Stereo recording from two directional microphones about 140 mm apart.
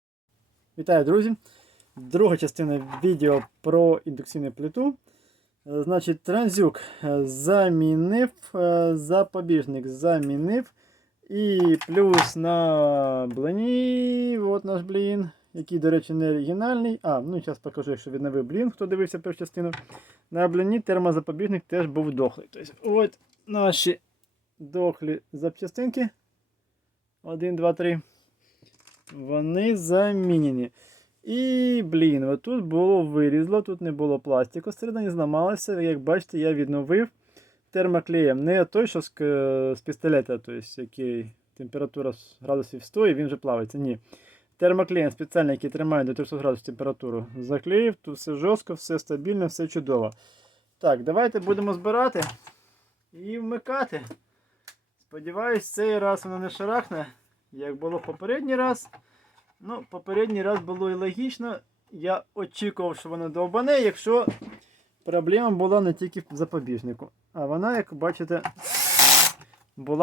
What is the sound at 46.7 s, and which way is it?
Speech, 15° right (ahead or behind).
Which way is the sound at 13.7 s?
Centre (ahead or behind).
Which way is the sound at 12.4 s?
15° left (ahead or behind).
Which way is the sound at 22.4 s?
65° left (ahead or behind).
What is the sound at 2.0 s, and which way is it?
Speech, 50° right (ahead or behind).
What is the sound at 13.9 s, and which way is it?
Speech, 20° right (ahead or behind).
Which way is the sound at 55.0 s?
10° left (ahead or behind).